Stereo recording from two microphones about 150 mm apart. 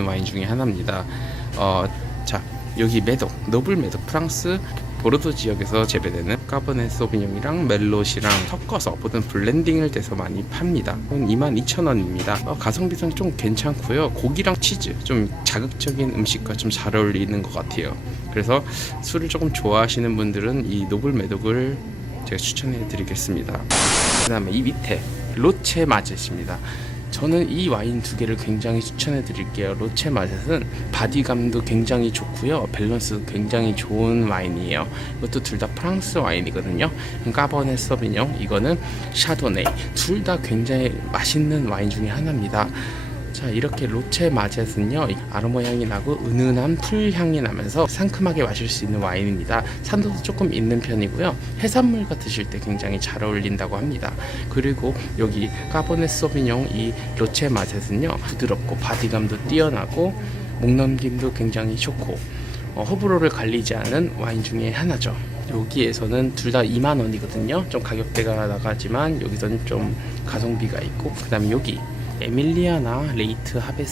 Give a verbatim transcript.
와인 중에 하나입니다. 어, 자, 여기 메독, 너블 메독, 프랑스 보르도 지역에서 재배되는 까버네 소비뇽이랑 멜롯이랑 섞어서 보통 블렌딩을 돼서 많이 팝니다. 이만 이천 원입니다. 어, 가성비상 좀 괜찮고요. 고기랑 치즈, 좀 자극적인 음식과 좀 잘 어울리는 것 같아요. 그래서 술을 조금 좋아하시는 분들은 이 노블 메독을 제가 추천해 드리겠습니다. 그 다음에 이 밑에 로체 마젯입니다. 저는 이 와인 두 개를 굉장히 추천해 드릴게요. 로체 마젯은 바디감도 굉장히 좋고요, 밸런스도 굉장히 좋은 와인이에요. 이것도 둘 다 프랑스 와인이거든요. 까버네 소비뇽, 이거는 샤도네이. 둘 다 굉장히 맛있는 와인 중에 하나입니다. 자, 이렇게 로체 마젯은요, 아로마 향이 나고 은은한 풀 향이 나면서 상큼하게 마실 수 있는 와인입니다. 산도도 조금 있는 편이고요, 해산물과 드실 때 굉장히 잘 어울린다고 합니다. 그리고 여기 까버네 소비뇽 이 로체 마젯은요, 부드럽고 바디감도 뛰어나고 목넘김도 굉장히 좋고 어, 호불호를 갈리지 않은 와인 중에 하나죠. 여기에서는 둘 다 이만 원이거든요. 좀 가격대가 나가지만 여기서는 좀 가성비가 있고, 그 다음에 여기 에밀리아나 레이트 하베스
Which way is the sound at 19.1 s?
Centre (ahead or behind).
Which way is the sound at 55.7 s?
5° right (ahead or behind).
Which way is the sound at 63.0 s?
Centre (ahead or behind).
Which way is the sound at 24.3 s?
15° left (ahead or behind).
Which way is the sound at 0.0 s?
Centre (ahead or behind).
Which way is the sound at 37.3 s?
Centre (ahead or behind).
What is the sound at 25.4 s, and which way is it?
Speech, 5° left (ahead or behind).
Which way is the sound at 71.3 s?
5° right (ahead or behind).